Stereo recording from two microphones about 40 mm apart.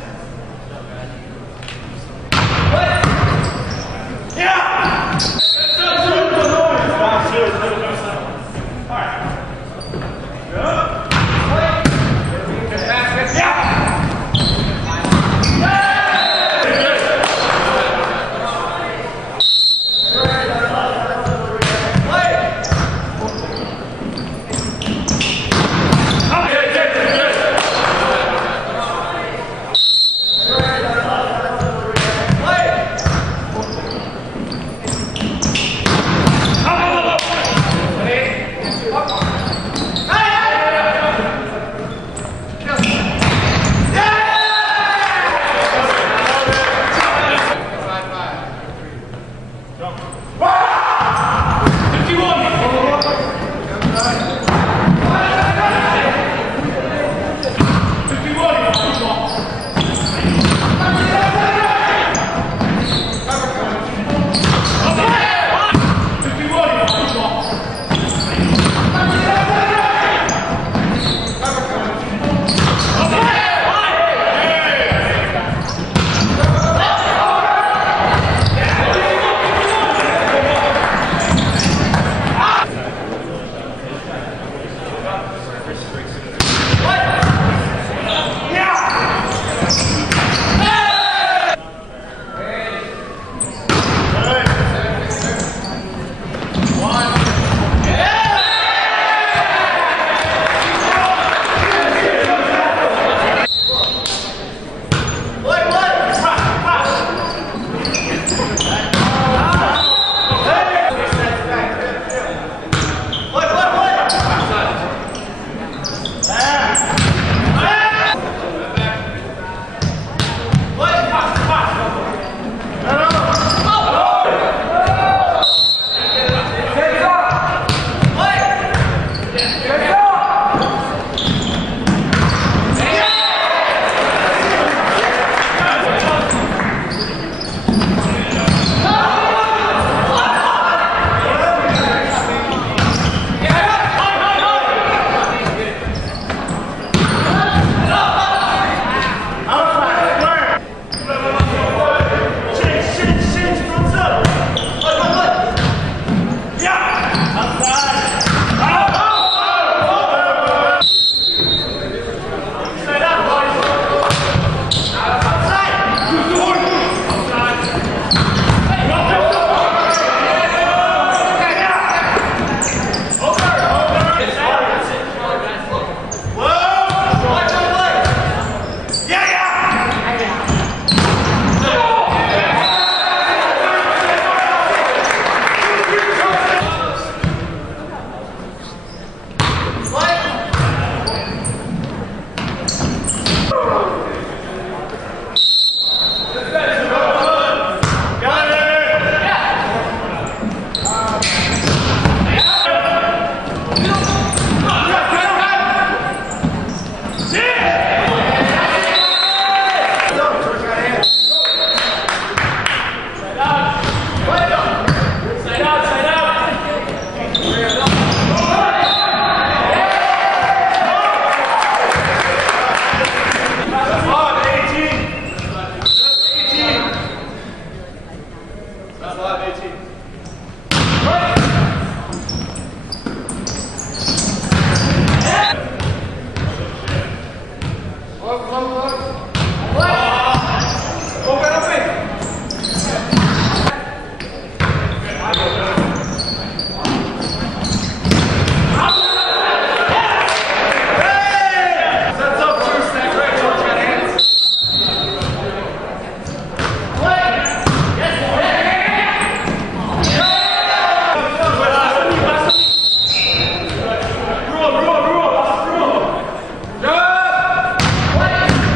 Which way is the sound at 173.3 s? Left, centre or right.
Centre.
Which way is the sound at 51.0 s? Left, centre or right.
Centre.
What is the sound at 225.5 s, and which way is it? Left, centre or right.
Basketball bounce, centre.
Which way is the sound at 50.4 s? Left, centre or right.
Right.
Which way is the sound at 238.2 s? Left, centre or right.
Right.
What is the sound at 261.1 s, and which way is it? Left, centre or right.
Music, centre.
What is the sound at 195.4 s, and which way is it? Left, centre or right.
Whistle, centre.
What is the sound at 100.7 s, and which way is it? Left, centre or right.
Basketball bounce, centre.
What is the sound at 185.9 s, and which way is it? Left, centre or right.
Applause, centre.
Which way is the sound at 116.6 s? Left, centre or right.
Centre.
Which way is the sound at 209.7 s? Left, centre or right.
Centre.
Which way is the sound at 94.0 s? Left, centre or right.
Centre.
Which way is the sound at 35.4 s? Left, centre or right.
Centre.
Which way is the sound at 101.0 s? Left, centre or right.
Centre.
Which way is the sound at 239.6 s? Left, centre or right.
Centre.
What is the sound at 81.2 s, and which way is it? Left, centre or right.
Basketball bounce, centre.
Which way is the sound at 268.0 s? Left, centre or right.
Centre.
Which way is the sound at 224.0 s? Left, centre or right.
Centre.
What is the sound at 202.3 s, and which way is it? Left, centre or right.
Basketball bounce, centre.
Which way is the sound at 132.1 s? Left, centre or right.
Centre.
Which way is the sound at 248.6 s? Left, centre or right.
Centre.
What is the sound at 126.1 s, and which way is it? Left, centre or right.
Basketball bounce, centre.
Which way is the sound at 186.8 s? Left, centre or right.
Centre.